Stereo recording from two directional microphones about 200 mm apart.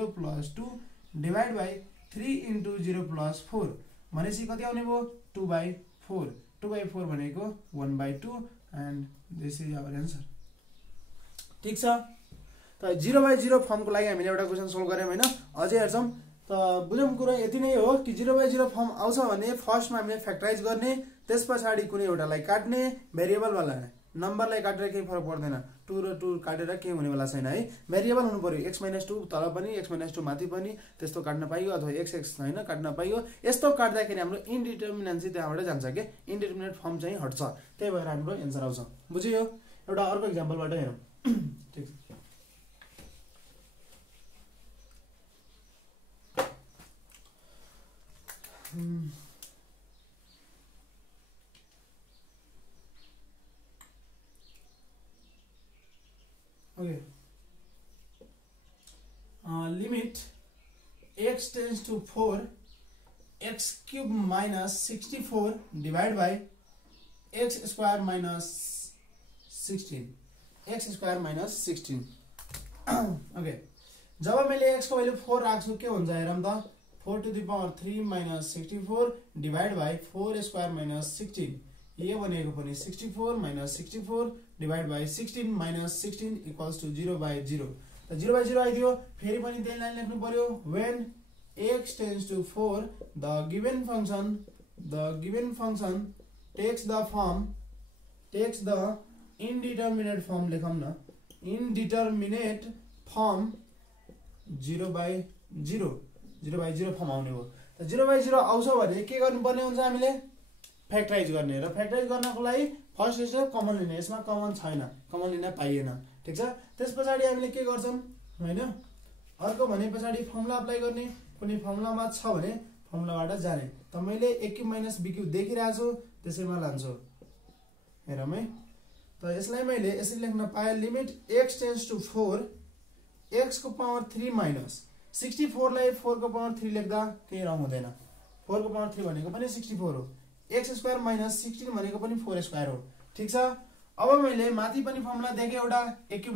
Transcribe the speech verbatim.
Plus two divide by three into zero plus four भनेपछि कति आउने भयो two by four two by four भनेको वन by two and this is our answer ठीक छ त जीरो बाई जीरो फर्म को लागि हामीले एउटा क्वेशन सोल्भ गर्यौं हैन अझै हेर्छौं त बुझौं कुरा यति नै हो कि जीरो बाई जीरो फर्म आउँछ भने फर्स्ट मा हामीले फ्याक्टराइज गर्ने त्यसपछि कुनै एउटालाई काट्ने भेरिएबल वाला नम्बरलाई काटेर केही फरक पर्दैन टू र टू काटेर के हुने वाला छैन है भेरिएबल हुनु पर्यो x - टू तल पनि x - टू माथि पनि त्यस्तो काट्न पाइयो अथवा x x हैन काट्न पाइयो यस्तो काट्दाखेरि हाम्रो इन्डिटर्मिनेन्सी त्यहाँबाट जान्छ के इन्डिटर्मिनेट फर्म चाहिँ हट्छ त्यही भएर हाम्रो आन्सर आउँछ बुझ्यो एउटा अर्को एक्जाम्पलबाट हेरौं ठीक छ Okay. Uh, limit x tends to four x cube minus sixty-four divided by x square minus sixteen x square minus sixteen okay जब मैले x को भ्यालु फोर राख्छु के हुन्छ हेरौं त four to the power three minus sixty-four divided by four square minus sixteen ये भनेको पनि sixty-four minus sixty-four divided by sixteen minus sixteen equals to zero by zero त zero by zero आइदियो फेरि पनि त्यही लाइन लेख्नु पर्यो when x tends to four the given function the given function takes the form takes the indeterminate form लेखौं न indeterminate form zero by zero zero by zero form आउने हो त zero by zero आउँछ भने के गर्नुपर्ने हुन्छ हामीले फ्याक्टराइज गर्ने र फ्याक्टराइज गर्नको लागि फर्स्ट स्टेप कमन लिने यसमा कमन छैन कमन लिन पाइएन ठीक छ त्यसपछि हामीले के गर्छौं हैन अर्को भने पछाडी फर्मुला अप्लाई गर्ने कुनै फर्मुलामा छ भने फर्मुलाबाट जाने त मैले a cube minus b cube देखिरहेको छु त्यसैमा लान्छु हेरौं है त यसलाई मैले यसरी लेख्न पाए limit x tends to four x को पावर थ्री माइनस sixty-four लाई फोर को पावर थ्री लेख्दा केही रङ हुँदैन फोर को पावर थ्री भनेको पनि sixty-four हो x स्क्वायर माइनस sixteen भनेको पनि फोर स्क्वायर हो ठीक छ अब मैले माथि पनि फर्मुला देखे एउटा a क्यूब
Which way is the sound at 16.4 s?
25° right (ahead or behind).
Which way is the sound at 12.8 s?
10° right (ahead or behind).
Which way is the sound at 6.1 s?
5° left (ahead or behind).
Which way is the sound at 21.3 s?
15° right (ahead or behind).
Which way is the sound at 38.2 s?
25° right (ahead or behind).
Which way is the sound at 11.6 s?
25° right (ahead or behind).